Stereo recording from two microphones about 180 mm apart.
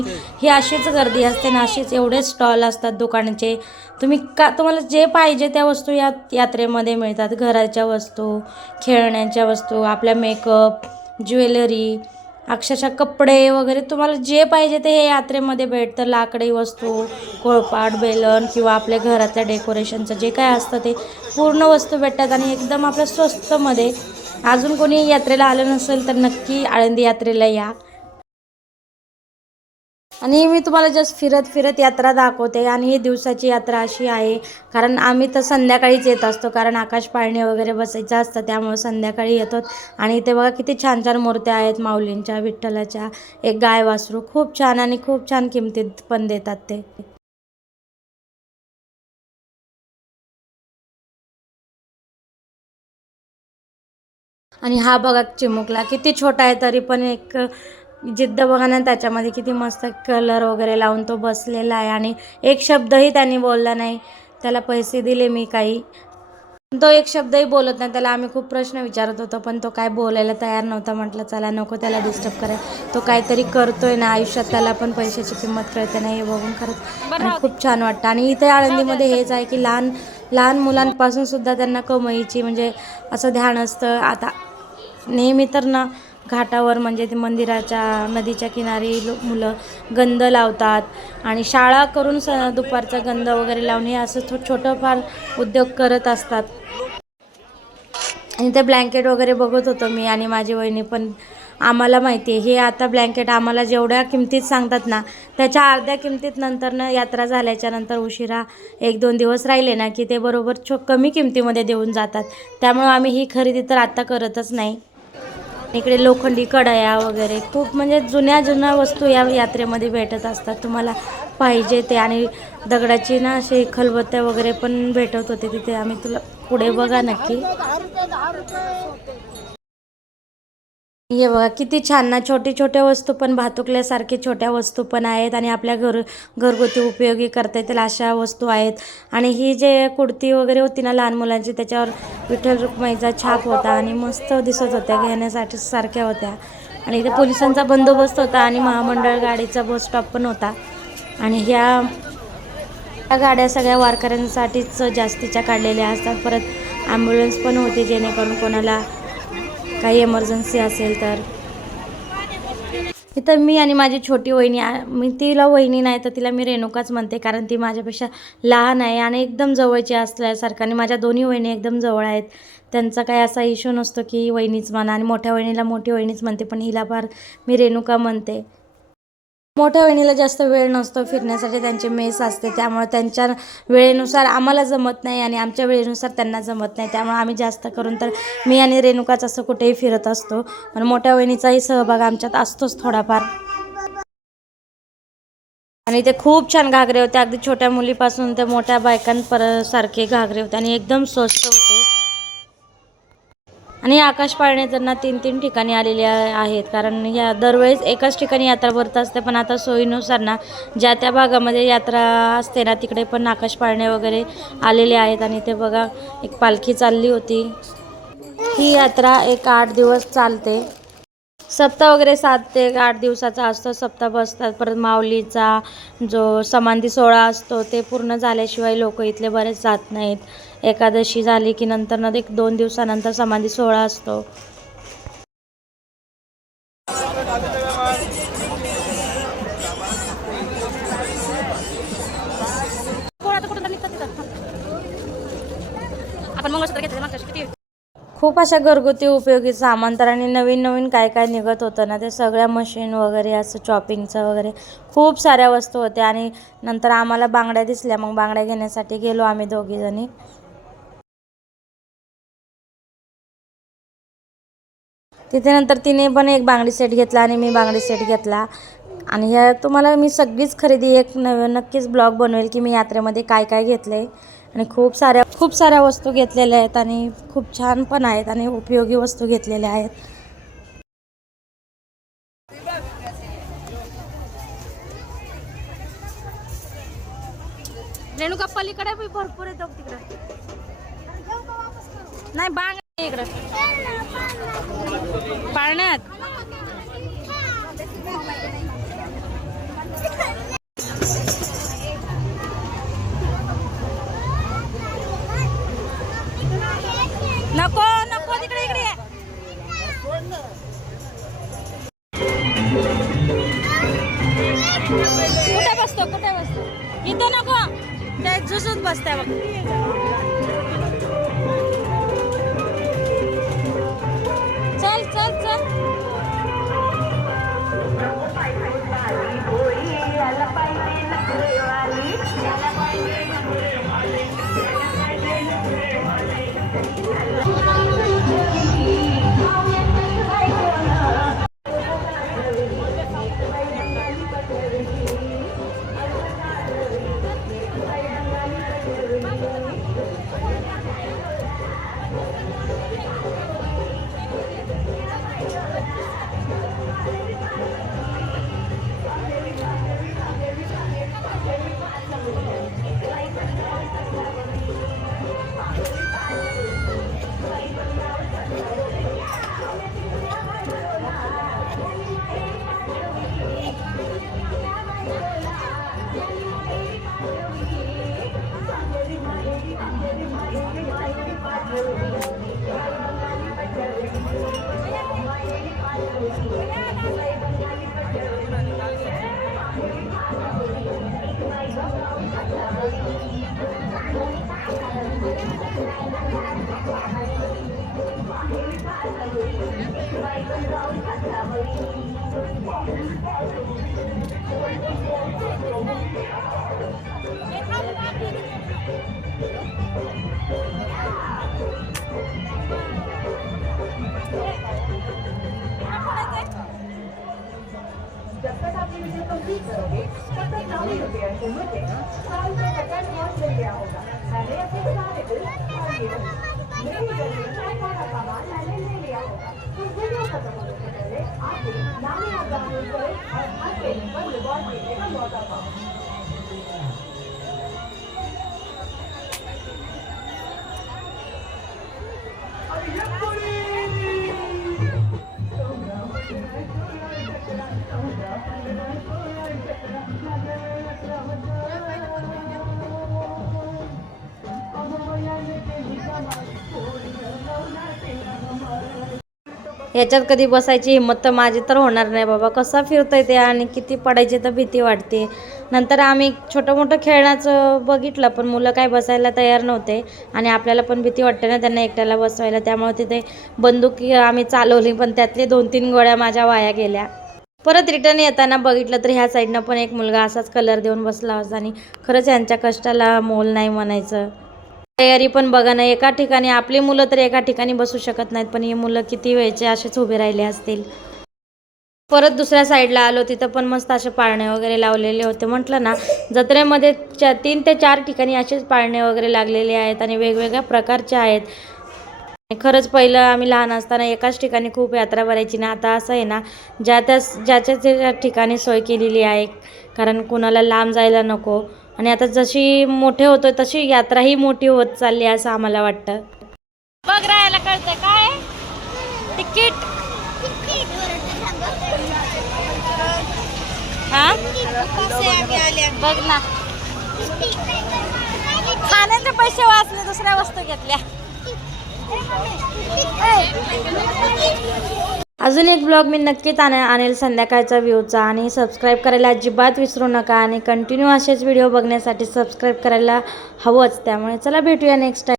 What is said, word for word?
ही अशीच गर्दी असते ना, अशीच एवढे स्टॉल असतात दुकानाचे. तुम्ही का तुम्हाला जे पाहिजे त्या वस्तू या यात्रेमध्ये मिळतात. घराच्या वस्तू, खेळण्याच्या वस्तू, आपल्या मेकअप, ज्वेलरी, अक्षरशः कपडे वगैरे तुम्हाला जे पाहिजे ते हे यात्रेमध्ये भेटतं. लाकडी वस्तू, कोळपाट, बेलन किंवा आपल्या घरातल्या डेकोरेशनचं जे काय असतं ते पूर्ण वस्तू भेटतात आणि एकदम आपल्या स्वस्तमध्ये. अजून कोणी यात्रेला आलं नसेल तर नक्की आळंदी यात्रेला या. आणि मी तुम्हाला जस्ट फिरत फिरत यात्रा दाखवते. आणि ही दिवसाची यात्रा अशी आहे, कारण आम्ही तर संध्याकाळीच येत असतो, कारण आकाश पाळणे वगैरे बसायचं असतं, त्यामुळे संध्याकाळी येतो. आणि इथे बघा किती छान छान मूर्त्या आहेत माऊलींच्या, विठ्ठलाच्या, एक गाय वासरू, खूप छान आणि खूप छान किमतीत पण देतात ते. आणि हा बघा चिमुकला किती छोटा आहे तरी पण एक जिद्द बघा ना, त्याच्यामध्ये किती मस्त कलर वगैरे लावून तो बसलेला आहे आणि एक शब्दही त्यांनी बोलला नाही. त्याला पैसे दिले मी काही, तो एक शब्दही बोलत नाही. त्याला आम्ही खूप प्रश्न विचारत होतो पण तो काय बोलायला तयार नव्हता. म्हटलं चला नको त्याला डिस्टर्ब कराय, तो काहीतरी करतोय ना आयुष्यात, त्याला पण पैशाची किंमत कळते नाही हे बघून खरंच खूप छान वाटतं. आणि इथे आळंदीमध्ये हेच आहे की लहान लहान मुलांपासून सुद्धा त्यांना कमाईची म्हणजे असं ध्यान असतं. आता नेहमी तर ना घाटावर म्हणजे ते मंदिराच्या नदीच्या किनारी मुलं गंध लावतात आणि शाळा करून स दुपारचा गंध वगैरे लावून हे असं छोटं फार उद्योग करत असतात. आणि ते ब्लँकेट वगैरे बघत होतो मी आणि माझी वहिनी पण. आम्हाला माहिती आहे हे आता ब्लँकेट आम्हाला जेवढ्या किमतीत सांगतात ना त्याच्या अर्ध्या किमतीत नंतरनं यात्रा झाल्याच्या नंतर उशिरा एक दोन दिवस राहिले ना की ते बरोबर छो कमी किमतीमध्ये देऊन जातात. त्यामुळं आम्ही ही खरेदी तर आत्ता करतच नाही. इकडे लोखंडी कढया वगैरे खूप म्हणजे जुन्या जुन्या वस्तू या यात्रेमध्ये भेटत असतात तुम्हाला पाहिजे ते. आणि दगडाची ना असे खलबत्त्या वगैरे पण भेटत होते तिथे. आम्ही तुला पुढे बघा नक्की. हे बघा किती छान ना, छोटी छोट्या वस्तू पण भातुकल्यासारखे छोट्या वस्तू पण आहेत आणि आपल्या घर घरगुती उपयोगी करता येतील अशा वस्तू आहेत. आणि ही जे कुर्ती वगैरे होती ना लहान मुलांची त्याच्यावर विठ्ठल रुक्माईचा छाप होता आणि मस्त दिसत होत्या, घेण्यासाठी सारख्या होत्या. आणि इथे पोलिसांचा बंदोबस्त होता आणि महामंडळ गाडीचा बस स्टॉप पण होता. आणि ह्या ह्या गाड्या सगळ्या वारकऱ्यांसाठीच जास्तीच्या काढलेल्या असतात. परत ॲम्ब्युलन्स पण होती जेणेकरून कोणाला काही एमर्जन्सी असेल तर. इथं मी आणि माझी छोटी वहिनी, मी तिला वहिनी नाही तर तिला मी रेणुकाच म्हणते कारण ती माझ्यापेक्षा लहान आहे आणि एकदम जवळची असल्यासारखं. आणि माझ्या दोन्ही वहिनी एकदम जवळ आहेत, त्यांचा काही असा इश्यू नसतो की वहिनीच म्हणा. आणि मोठ्या वहिनीला मोठी वहिनीच म्हणते पण हिला फार मी रेणुका म्हणते. मोठ्या वहिनीला जास्त वेळ नसतो फिरण्यासाठी, त्यांची मेस असते त्यामुळे त्यांच्या वेळेनुसार आम्हाला जमत नाही आणि आमच्या वेळेनुसार त्यांना जमत नाही. त्यामुळे आम्ही जास्त करून तर मी आणि रेणुकाच असं कुठेही फिरत असतो. पण मोठ्या वहिनीचाही सहभाग आमच्यात असतोच थोडाफार. आणि ते खूप छान घागरे होते, अगदी छोट्या मुलीपासून ते मोठ्या बायकांपर सारखे घागरे होते आणि एकदम स्वस्त होते. आणि आकाश पाळणे त्यांना तीन तीन ठिकाणी आलेले आहेत कारण ह्या दरवेळेस एकाच ठिकाणी यात्रा भरत असते. पण आता सोयीनुसार ना ज्या त्या भागामध्ये यात्रा असते ना तिकडे पण आकाश पाळणे वगैरे आलेले आहेत. आणि ते बघा एक पालखी चालली होती. ही यात्रा एक आठ दिवस चालते. सप्ताह वगैरे सात ते आठ दिवसाचा असतो, सप्ताह बसतात. परत माऊलीचा जो समाधी सोहळा असतो ते पूर्ण झाल्याशिवाय लोक इथले बरेच जात नाहीत. एकादशी झाली की नंतर न एक दोन दिवसानंतर समाधी सोहळा असतो. आपण मग किती खूप अशा घरगुती उपयोगी सामान तर आणि नवीन नवीन काय काय निघत होतं ना ते सगळ्या मशीन वगैरे असं चॉपिंगचं वगैरे खूप साऱ्या वस्तू होत्या. आणि नंतर आम्हाला बांगड्या दिसल्या, मग बांगड्या घेण्यासाठी गेलो आम्ही दोघीजणी. तिथे नंतर तिने पण एक बांगडी सेट घेतला आणि मी बांगडी सेट घेतला. आणि ह्या तुम्हाला मी सगळीच खरेदी एक नव नक्कीच ब्लॉग बनवेल की मी यात्रेमध्ये काय काय घेतले. आणि खूप साऱ्या खूप साऱ्या वस्तू घेतलेल्या आहेत आणि खूप छान पण आहेत आणि उपयोगी वस्तू घेतलेल्या आहेत. रेणुका पलीकडे भरपूर येतो तिकडे नाही बांग इकडे पाळण्यात नको नको तिकडे इकडे कुठे बसतो कुठे बसतो इथं नको त्या जुसून बसताय बघ चल चल चल जब तक आप ये वीडियो कंप्लीट करोगे तब तक नौवीं रुपया से मुझे साल में पचास वॉट मिल गया होगा। मैंने अपने सारे बिल और ये मेरी जरूरत है सारा सामान मैंने ले लिया होगा। तो वीडियो खत्म होने से पहले आप नामी आप डाउनलोड करें और हर पेज पर रिवॉर्ड देने का मौका पाओ। याच्यात कधी बसायची हिम्मत तर माझी तर होणार नाही बाबा. कसं फिरतोय ते आणि किती पडायची तर भीती वाटते. नंतर आम्ही छोटं मोठं खेळण्याचं बघितलं पण मुलं काय बसायला तयार नव्हते आणि आपल्याला पण भीती वाटते ना त्यांना एकट्याला बसवायला. त्यामुळे तिथे बंदुकी आम्ही चालवली पण त्यातले दोन तीन गोळ्या माझ्या वाया गेल्या. परत रिटर्न येताना बघितलं तर ह्या साईडनं पण एक मुलगा असाच कलर देऊन बसला होता आणि खरंच यांच्या कष्टाला मोल नाही म्हणायचं. तयारी पण बघा ना, एका ठिकाणी आपली मुलं तर एका ठिकाणी बसू शकत नाहीत पण ही मुलं किती वेळचे असेच उभे राहिले असतील. परत दुसऱ्या साईडला आलो तिथं पण मस्त असे पाळणे वगैरे लावलेले होते. म्हटलं ना जत्रेमध्ये चा तीन ते चार ठिकाणी असेच पाळणे वगैरे लागलेले आहेत आणि वेगवेगळ्या प्रकारचे आहेत. खरंच पहिलं आम्ही लहान असताना एकाच ठिकाणी खूप यात्रा भरायची ना. आता असं आहे ना ज्या त्या ज्याच्या त्या ठिकाणी सोय केलेली आहे कारण कुणाला लांब जायला नको. आणि आता जशी मोठे होतोय तशी यात्राही मोठी होत चालली असं आम्हाला वाटतं. बघ राहायला कळतं काय तिकीट हा बघ ना खाण्याचे पैसे वाचले दुसऱ्या वस्तू घेतल्या. अजून एक ब्लॉग मी नक्कीच आण आणेल संध्याकाळचा व्ह्यूचा. आणि सबस्क्राईब करायला अजिबात विसरू नका आणि कंटिन्यू असेच व्हिडिओ बघण्यासाठी सबस्क्राईब करायला हवंच. त्यामुळे चला भेटूया नेक्स्ट टाईम.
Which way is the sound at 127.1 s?
40° right (ahead or behind).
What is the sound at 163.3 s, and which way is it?
A woman's voice, 10° right (ahead or behind).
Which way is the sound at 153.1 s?
15° right (ahead or behind).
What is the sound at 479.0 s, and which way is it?
A woman's voice, 50° left (ahead or behind).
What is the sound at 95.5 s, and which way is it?
A woman's voice, 5° right (ahead or behind).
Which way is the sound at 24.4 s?
5° right (ahead or behind).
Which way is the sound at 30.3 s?
20° right (ahead or behind).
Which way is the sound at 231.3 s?
Centre (ahead or behind).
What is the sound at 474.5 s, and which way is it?
A woman's voice, 10° right (ahead or behind).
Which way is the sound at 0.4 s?
5° right (ahead or behind).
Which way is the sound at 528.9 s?
5° left (ahead or behind).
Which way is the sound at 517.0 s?
5° right (ahead or behind).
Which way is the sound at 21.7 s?
Centre (ahead or behind).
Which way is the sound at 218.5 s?
15° right (ahead or behind).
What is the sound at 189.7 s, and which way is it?
Speech, 15° right (ahead or behind).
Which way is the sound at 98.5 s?
15° right (ahead or behind).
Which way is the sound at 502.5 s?
5° right (ahead or behind).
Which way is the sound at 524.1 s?
5° right (ahead or behind).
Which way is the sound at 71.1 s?
20° right (ahead or behind).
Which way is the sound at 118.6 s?
5° right (ahead or behind).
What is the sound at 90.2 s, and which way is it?
A woman's voice, 5° right (ahead or behind).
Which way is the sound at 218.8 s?
25° right (ahead or behind).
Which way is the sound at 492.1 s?
5° right (ahead or behind).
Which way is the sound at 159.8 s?
15° right (ahead or behind).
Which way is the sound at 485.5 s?
5° right (ahead or behind).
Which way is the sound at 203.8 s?
10° right (ahead or behind).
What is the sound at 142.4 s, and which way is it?
A woman's voice, 10° right (ahead or behind).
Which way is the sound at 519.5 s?
5° left (ahead or behind).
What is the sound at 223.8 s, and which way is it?
A woman's voice, 5° left (ahead or behind).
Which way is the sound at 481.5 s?
5° right (ahead or behind).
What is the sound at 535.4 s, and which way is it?
A woman's voice, 15° right (ahead or behind).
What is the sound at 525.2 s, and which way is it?
Speech, 50° left (ahead or behind).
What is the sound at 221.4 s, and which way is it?
A woman's voice, 10° right (ahead or behind).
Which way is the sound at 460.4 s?
10° right (ahead or behind).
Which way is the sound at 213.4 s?
Centre (ahead or behind).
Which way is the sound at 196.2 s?
5° left (ahead or behind).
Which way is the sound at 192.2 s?
5° right (ahead or behind).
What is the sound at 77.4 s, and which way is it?
A woman's voice, 15° right (ahead or behind).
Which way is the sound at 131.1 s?
20° right (ahead or behind).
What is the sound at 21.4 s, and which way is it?
Speech, 10° left (ahead or behind).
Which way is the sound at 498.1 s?
Centre (ahead or behind).